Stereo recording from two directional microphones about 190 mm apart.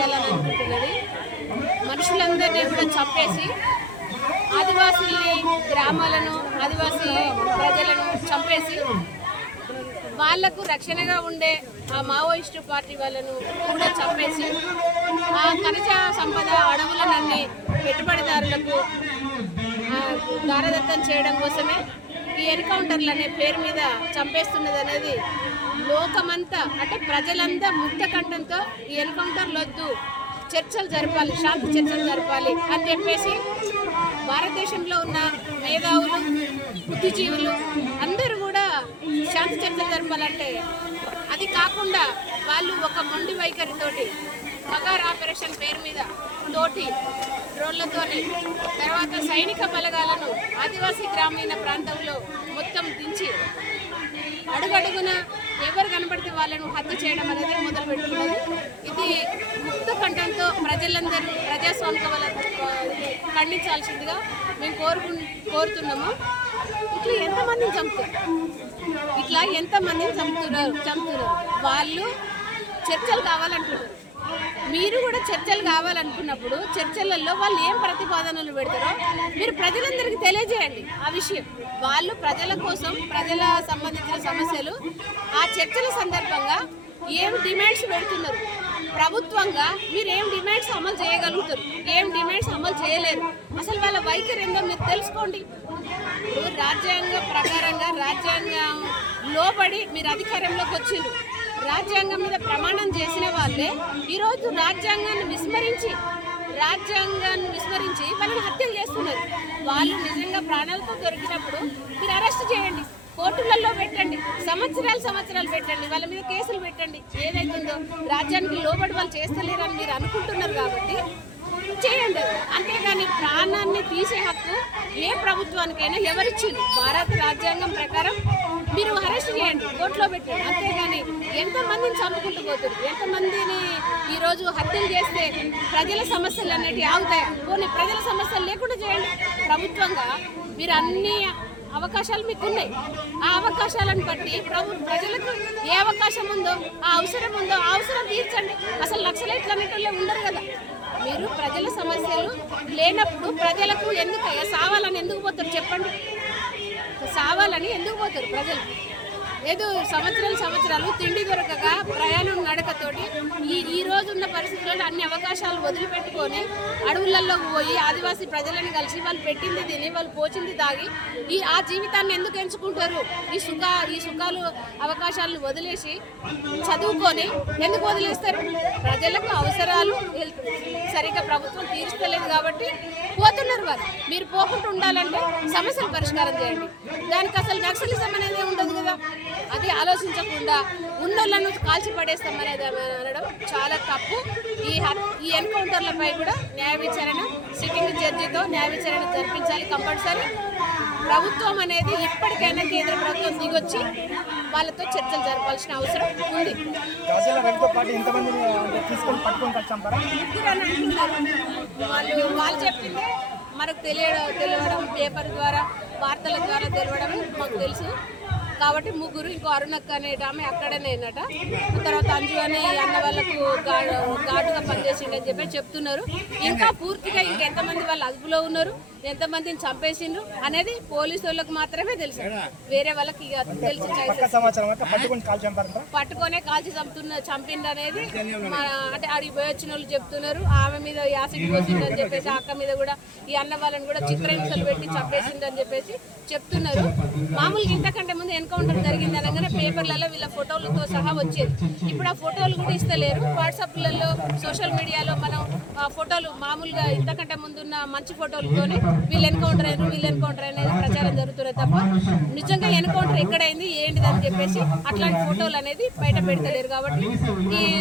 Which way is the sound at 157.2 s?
25° right (ahead or behind).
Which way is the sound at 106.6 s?
25° right (ahead or behind).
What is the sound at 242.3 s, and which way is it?
A man's voice, 25° right (ahead or behind).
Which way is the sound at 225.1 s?
30° right (ahead or behind).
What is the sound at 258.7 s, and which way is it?
Speech, centre (ahead or behind).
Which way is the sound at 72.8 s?
Centre (ahead or behind).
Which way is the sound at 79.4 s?
5° right (ahead or behind).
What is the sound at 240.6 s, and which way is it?
A man's voice, 30° right (ahead or behind).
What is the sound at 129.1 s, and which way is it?
Speech, centre (ahead or behind).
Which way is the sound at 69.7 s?
5° right (ahead or behind).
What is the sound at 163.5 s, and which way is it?
A woman's voice, centre (ahead or behind).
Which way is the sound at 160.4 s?
25° right (ahead or behind).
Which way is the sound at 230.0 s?
Centre (ahead or behind).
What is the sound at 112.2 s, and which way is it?
Sheep, 5° right (ahead or behind).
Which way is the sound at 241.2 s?
Centre (ahead or behind).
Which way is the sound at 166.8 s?
25° right (ahead or behind).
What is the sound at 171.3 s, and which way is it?
A woman's voice, centre (ahead or behind).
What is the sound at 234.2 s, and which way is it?
Speech, 40° right (ahead or behind).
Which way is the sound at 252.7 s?
30° right (ahead or behind).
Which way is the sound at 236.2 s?
30° right (ahead or behind).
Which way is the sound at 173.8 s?
25° right (ahead or behind).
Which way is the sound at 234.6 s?
55° right (ahead or behind).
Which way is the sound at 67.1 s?
5° right (ahead or behind).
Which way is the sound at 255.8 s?
Centre (ahead or behind).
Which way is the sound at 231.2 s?
30° right (ahead or behind).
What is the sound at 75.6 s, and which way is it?
Speech, 5° right (ahead or behind).